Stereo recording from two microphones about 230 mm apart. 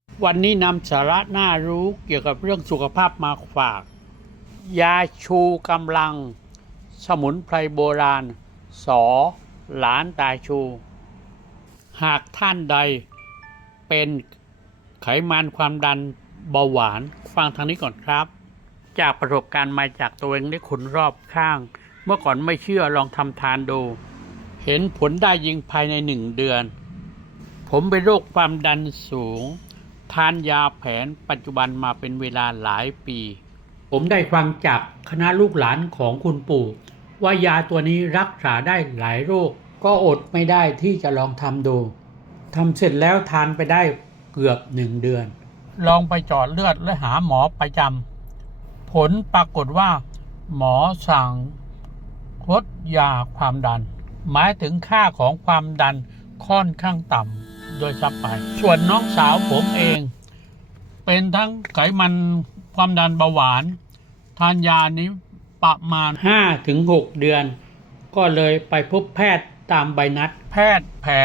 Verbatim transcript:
วันนี้นำสาระน่ารู้เกี่ยวกับเรื่องสุขภาพมาฝากยาชูกำลังสมุนไพรโบราณสอหลานตาชูหากท่านใดเป็นไขมันความดันเบาหวานฟังทางนี้ก่อนครับจากประสบการณ์มาจากตัวเองได้ขนรอบข้างเมื่อก่อนไม่เชื่อลองทำทานดูเห็นผลได้ยิงภายในหนึ่งเดือนผมเป็นโรคความดันสูงทานยาแผนปัจจุบันมาเป็นเวลาหลายปีผมได้ฟังจากคณะลูกหลานของคุณปู่ว่ายาตัวนี้รักษาได้หลายโรคก็อดไม่ได้ที่จะลองทำดูทำเสร็จแล้วทานไปได้เกือบหนึ่งเดือนลองไปเจาะเลือดและหาหมอประจำผลปรากฏว่าหมอสั่งลดยาความดันหมายถึงค่าของความดันค่อนข้างต่ำโดยซับไปส่วนน้องสาวผมเองเป็นทั้งไขมันความดันเบาหวานทานยานี้ประมาณ ห้าถึงหก เดือนก็เลยไปพบแพทย์ตามใบนัดแพทย์แผน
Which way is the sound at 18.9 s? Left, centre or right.
Centre.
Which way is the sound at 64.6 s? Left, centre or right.
Centre.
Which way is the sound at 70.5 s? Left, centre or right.
Centre.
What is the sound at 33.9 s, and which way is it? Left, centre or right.
Speech, centre.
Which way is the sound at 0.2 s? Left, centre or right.
Centre.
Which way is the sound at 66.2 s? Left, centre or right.
Right.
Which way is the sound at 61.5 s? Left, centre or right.
Centre.